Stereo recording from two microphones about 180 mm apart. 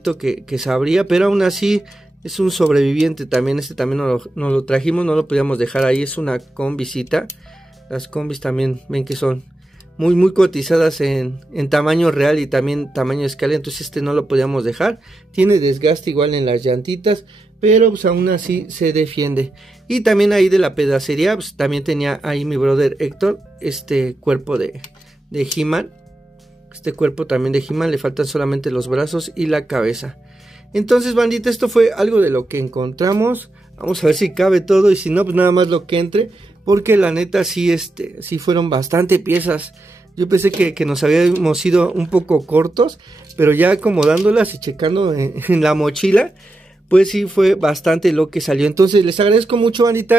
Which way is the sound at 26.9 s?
5° right (ahead or behind).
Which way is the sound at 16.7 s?
25° right (ahead or behind).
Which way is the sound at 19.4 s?
Centre (ahead or behind).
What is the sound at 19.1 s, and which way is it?
Speech, 15° right (ahead or behind).